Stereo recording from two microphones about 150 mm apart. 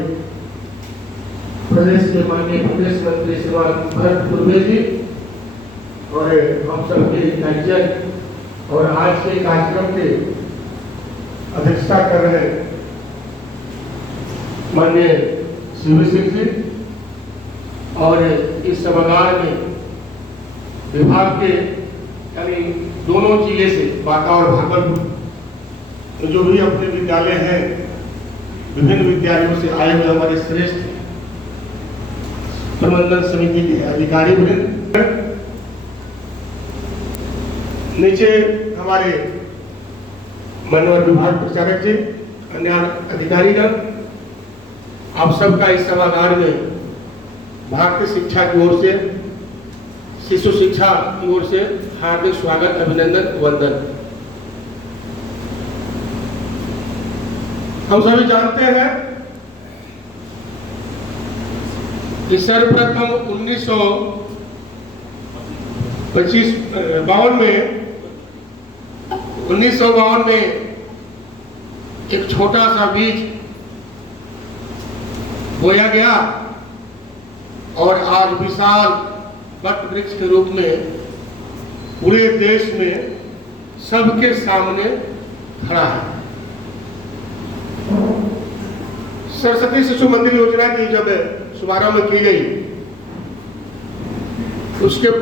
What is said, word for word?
प्रदेश के माननीय प्रदेश मंत्री श्रीमान भरत पूर्वे जी और हम सबके अध्यक्ष और आज के कार्यक्रम के अध्यक्षता कर रहे माननीय शिव सिंह जी और इस सभागार में विभाग के यानी दोनों जिले से बांका और भागलपुर जो भी अपने विद्यालय हैं विभिन्न विद्यालयों से आए हुए हमारे श्रेष्ठ प्रबंधन समिति के अधिकारी वृंद, नीचे हमारे माननीय विभाग प्रचारक जी, अन्य अधिकारीगण, आप सबका इस सभागार में भारतीय शिक्षा की ओर से शिशु शिक्षा की ओर से हार्दिक स्वागत, अभिनंदन, वंदन। हम सभी जानते हैं कि सर्वप्रथम उन्नीस सौ पच्चीस बावन में उन्नीस सौ बावन में एक छोटा सा बीज बोया गया और आज विशाल वट वृक्ष के रूप में पूरे देश में सबके सामने खड़ा है। सरस्वती शिशु मंदिर योजना की जब शुभारंभ की गई उसके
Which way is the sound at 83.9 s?
40° left (ahead or behind).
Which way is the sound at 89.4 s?
35° left (ahead or behind).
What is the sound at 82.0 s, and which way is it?
A man's voice, 45° left (ahead or behind).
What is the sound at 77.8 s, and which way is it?
A man's voice, 40° left (ahead or behind).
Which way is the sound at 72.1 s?
40° left (ahead or behind).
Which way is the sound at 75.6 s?
40° left (ahead or behind).